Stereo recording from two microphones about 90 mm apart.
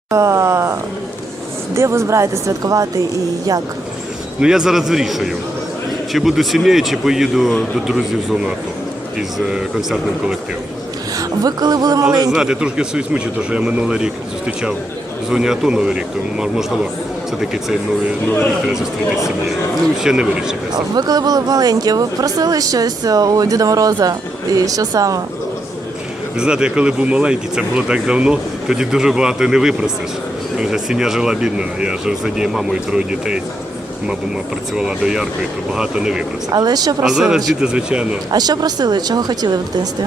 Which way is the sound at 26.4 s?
10° right (ahead or behind).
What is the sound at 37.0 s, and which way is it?
Speech, 5° right (ahead or behind).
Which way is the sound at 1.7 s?
30° right (ahead or behind).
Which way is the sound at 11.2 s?
45° right (ahead or behind).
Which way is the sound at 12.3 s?
10° right (ahead or behind).